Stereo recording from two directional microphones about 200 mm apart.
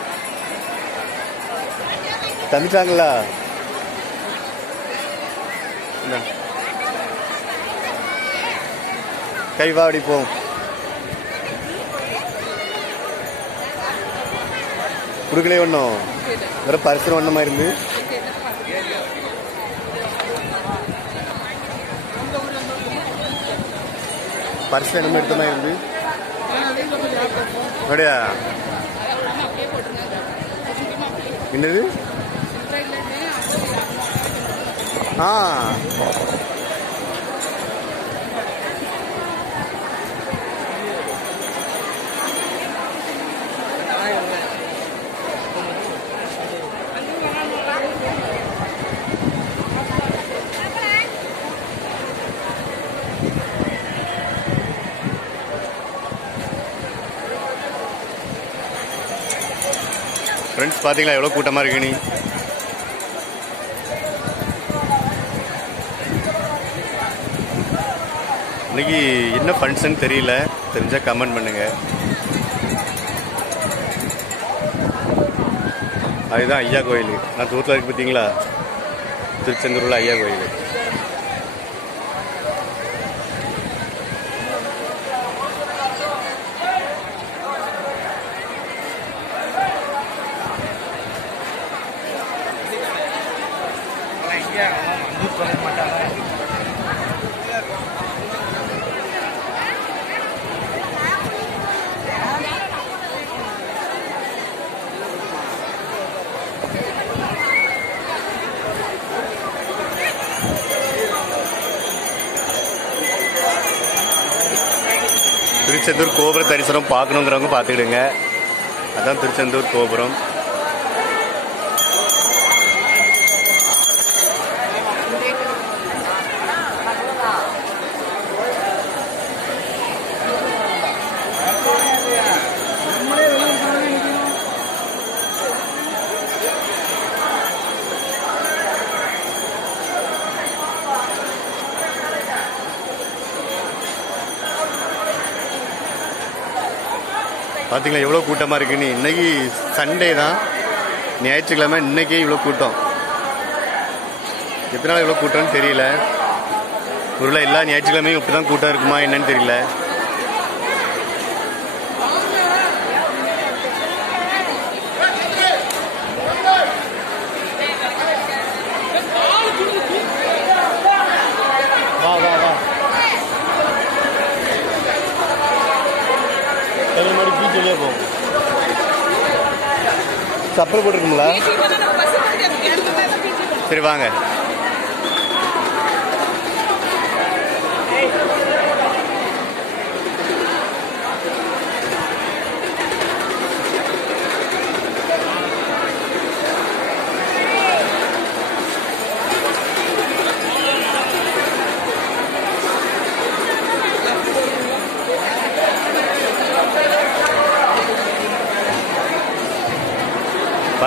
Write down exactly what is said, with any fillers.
தந்துட்டாங்களா? கைவா அடிப்போம். கொடுக்கலே ஒன்றும் வேற பரிசு ஒன்றமா இருந்து பரிசு என்னமோ எடுத்தமா இருந்து அப்படியா? என்னது? ஆ ஃப்ரெண்ட்ஸ் பார்த்தீங்களா எவ்வளோ கூட்டமாக இருக்கு? நீ இன்னைக்கு என்ன ஃபங்க்ஷன் தெரியல, தெரிஞ்சால் கமெண்ட் பண்ணுங்க. அதுதான் ஐயா கோயில். நான் தூரத்தில் இருக்கு பார்த்தீங்களா, திருச்செந்தூரில் ஐயா கோயில். திருச்செந்தூர் கோபுர தரிசனம் பார்க்கணுங்கிறவங்க பார்த்துக்கிடுங்க. அதான் திருச்செந்தூர் கோபுரம். பார்த்தீங்களா எவ்வளோ கூட்டமாக இருக்குன்னு? இன்னைக்கு சண்டே தான், ஞாயிற்றுக்கிழமை. இன்னைக்கே இவ்வளோ கூட்டம். எத்தனை நாள் இவ்வளோ கூட்டம்னு தெரியல. ஒருவேளை எல்லா ஞாயிற்றுக்கிழமையும் இப்படி தான் கூட்டம் இருக்குமா என்னன்னு தெரியல. வா வா வா மாதிரி பீச் வெளியே போகும். சப்பல் போட்டுருக்குங்களா? சரி வாங்க.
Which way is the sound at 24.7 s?
20° left (ahead or behind).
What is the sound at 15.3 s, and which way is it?
A man's voice, 15° left (ahead or behind).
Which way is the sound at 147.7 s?
Centre (ahead or behind).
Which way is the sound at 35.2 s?
15° left (ahead or behind).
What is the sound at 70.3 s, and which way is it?
Speech, centre (ahead or behind).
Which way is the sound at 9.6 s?
10° left (ahead or behind).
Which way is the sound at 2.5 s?
15° left (ahead or behind).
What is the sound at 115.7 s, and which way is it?
Speech, centre (ahead or behind).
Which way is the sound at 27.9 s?
15° left (ahead or behind).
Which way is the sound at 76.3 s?
Centre (ahead or behind).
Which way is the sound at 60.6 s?
Centre (ahead or behind).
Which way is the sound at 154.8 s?
5° left (ahead or behind).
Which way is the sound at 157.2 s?
5° left (ahead or behind).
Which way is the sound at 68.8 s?
Centre (ahead or behind).